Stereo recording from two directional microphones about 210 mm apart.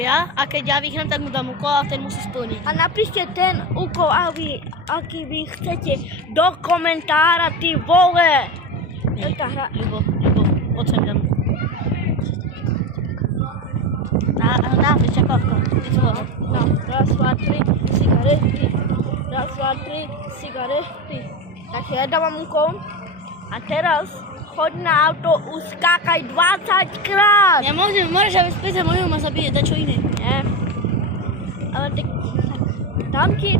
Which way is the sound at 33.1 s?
15° left (ahead or behind).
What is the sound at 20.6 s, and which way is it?
A woman's voice, 30° left (ahead or behind).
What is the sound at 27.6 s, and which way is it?
Speech, 35° right (ahead or behind).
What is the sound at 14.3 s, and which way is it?
A woman's voice, 20° right (ahead or behind).